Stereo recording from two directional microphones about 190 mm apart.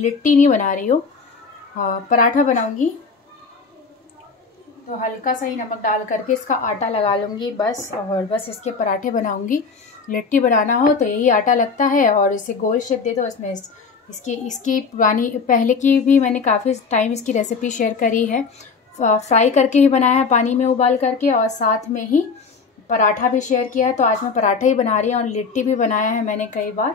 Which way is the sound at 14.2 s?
40° left (ahead or behind).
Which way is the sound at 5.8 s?
40° left (ahead or behind).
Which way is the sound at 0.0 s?
40° left (ahead or behind).